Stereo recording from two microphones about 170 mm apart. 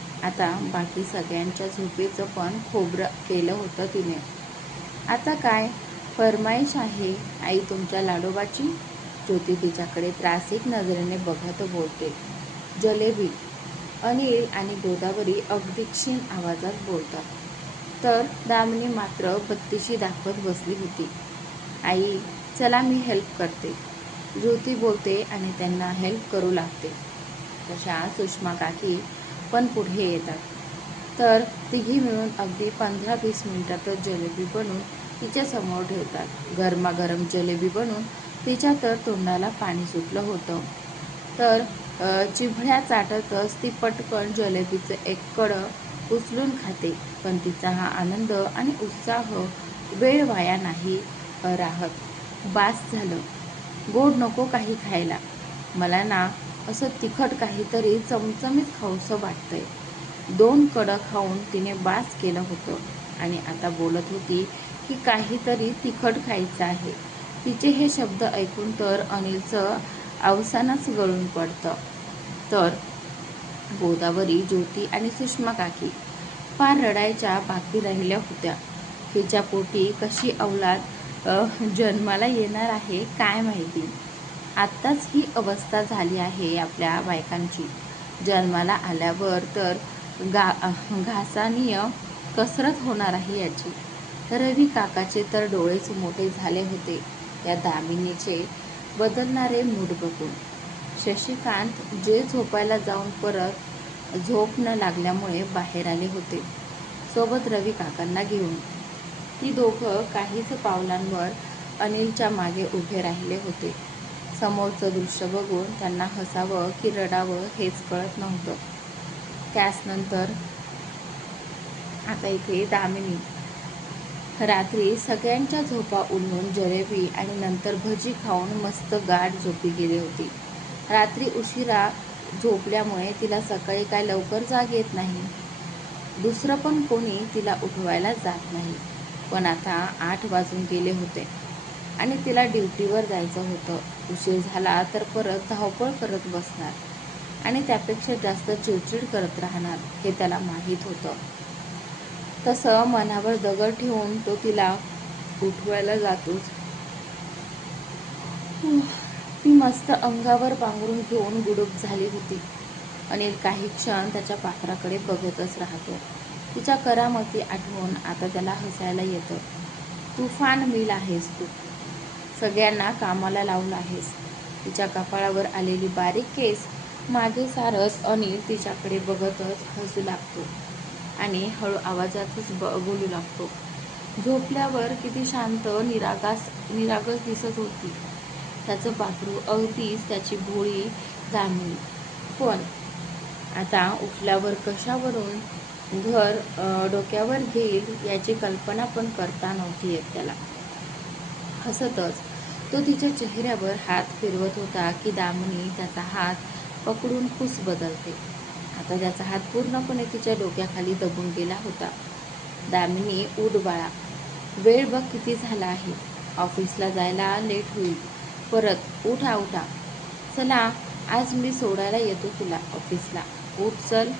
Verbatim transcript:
आता बाकी सगळ्यांच्या झोपेचं पण खोबरं केलं होतं तिने. आता काय फरमाईश आहे आई तुमच्या लाडोबाची? ज्योती तिच्याकडे त्रासिक नजरेने बघत बोलते. जलेबी. अनिल आणि गोदावरी अगदी क्षीण आवाजात बोलतात. तर दामिनी मात्र बत्तीशी दाखवत बसली होती. आई चला मी हेल्प करते, ज्योती बोलते आणि त्यांना हेल्प करू लागते. तशा सुषमा काकी पण पुढे येतात. तर तिघी मिळून अगदी पंधरा वीस मिनिटातच जलेबी बनवून तिच्यासमोर ठेवतात. गरमागरम जलेबी बनवून तिच्या तर तोंडाला पाणी सुटलं होतं. तर चिभळ्या चाटतच ती पटकन जलेबीचं एक कडं उचलून खाते. पण तिचा हा आनंद आणि उत्साह वेळ वाया नाही राहत. बास झालं, गोड नको काही खायला, मला ना असं तिखट काहीतरी चमचमीत खाऊसं वाटतंय. दोन कडं खाऊन तिने बास केलं होतं आणि आता बोलत होती की काहीतरी तिखट खायचं आहे. तिचे हे शब्द ऐकून तर अनिलचं अवसानच गळून पडतं. तर गोदावरी, ज्योती आणि सुषमा काकी फार रडायच्या बाकी राहिल्या होत्या. तिच्या पोटी कशी अवलाद जन्माला येणार आहे काय माहिती. आत्ताच ही अवस्था झाली आहे आपल्या बायकांची. जन्माला आल्यावर तर गा घासानीय कसरत होणार आहे याची. रवी काकाचे तर डोळेच मोठे झाले होते या दामिनीचे बदलणारे मूड बघून. शशिकांत जे झोपायला जाऊन परत झोप न लागल्यामुळे बाहेर आले होते सोबत रवी काकांना घेऊन. ती दोघं काहीच पावलांवर अनिलच्या मागे उभे राहिले होते. समोरचं दृश्य बघून त्यांना हसावं की रडावं हेच कळत नव्हतं. त्याचनंतर आता इथे दामिनी रात्री सगळ्यांच्या झोपा उडवून जलेबी आणि नंतर भजी खाऊन मस्त गाढ झोपी गेली होती. रात्री उशिरा झोपल्यामुळे तिला सकाळी काय लवकर जाग येत नाही. दुसरं पण कोणी तिला उठवायला जात नाही. पण आता आठ वाजून गेले होते आणि तिला ड्युटीवर जायचं होतं. उशीर झाला तर परत धावपळ करत बसणार आणि त्यापेक्षा जास्त चिडचिड करत राहणार हे त्याला माहीत होतं. तसं मनावर दगड ठेवून तो तिला उठवायला जातोच. ती मस्त अंगावर पांघरून घेऊन गुडूप झाली होती. अनिल काही क्षण त्याच्या पाखराकडे बघतच राहतो. तिच्या करामती आठवून आता त्याला हसायला येतं. तुफान मिल आहेस तू, सगळ्यांना कामाला लावलं आहेस. तिच्या कपाळावर आलेली बारीक केस मागे सारत अनिल तिच्याकडे बघतच हसू लागतो आणि हळू आवाजातच ब बोलू लागतो. झोपल्यावर किती शांत निरागास निरागस दिसत होती. त्याचं पाखरू अगदीच त्याची भोळी दामिनी. पण आता उठल्यावर कशावरून घर डोक्यावर घेईल याची कल्पना पण करता नव्हती येत त्याला. हसतच तो तिच्या चेहऱ्यावर हात फिरवत होता की दामिनी त्याचा हात पकडून फूस बदलते. आता त्याचा हात पूर्णपणे तिच्या डोक्याखाली दबून गेला होता. दामिनी उठ बाळा, वेळ बघ किती झाला आहे, ऑफिसला जायला लेट होईल. परत उठा उठा, चला आज मी सोडायला येतो तुला ऑफिसला, उठ चल.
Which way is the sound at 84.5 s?
15° left (ahead or behind).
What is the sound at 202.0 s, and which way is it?
A woman's voice, 15° left (ahead or behind).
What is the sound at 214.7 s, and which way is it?
A woman's voice, 10° left (ahead or behind).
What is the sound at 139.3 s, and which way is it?
Speech, 10° left (ahead or behind).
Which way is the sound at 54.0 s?
15° left (ahead or behind).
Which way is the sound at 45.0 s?
15° left (ahead or behind).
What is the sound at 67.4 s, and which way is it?
A woman's voice, 10° left (ahead or behind).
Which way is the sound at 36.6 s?
15° left (ahead or behind).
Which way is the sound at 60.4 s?
10° left (ahead or behind).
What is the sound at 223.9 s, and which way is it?
A woman's voice, 10° left (ahead or behind).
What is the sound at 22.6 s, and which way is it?
Speech, 15° left (ahead or behind).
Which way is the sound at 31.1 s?
15° left (ahead or behind).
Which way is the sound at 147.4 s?
15° left (ahead or behind).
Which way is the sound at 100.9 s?
15° left (ahead or behind).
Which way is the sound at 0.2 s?
10° left (ahead or behind).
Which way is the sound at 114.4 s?
15° left (ahead or behind).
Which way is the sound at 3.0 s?
10° left (ahead or behind).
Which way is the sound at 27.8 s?
10° left (ahead or behind).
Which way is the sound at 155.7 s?
10° left (ahead or behind).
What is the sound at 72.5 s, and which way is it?
Speech, 10° left (ahead or behind).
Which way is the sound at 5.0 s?
15° left (ahead or behind).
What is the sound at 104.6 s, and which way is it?
Speech, 15° left (ahead or behind).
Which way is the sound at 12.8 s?
15° left (ahead or behind).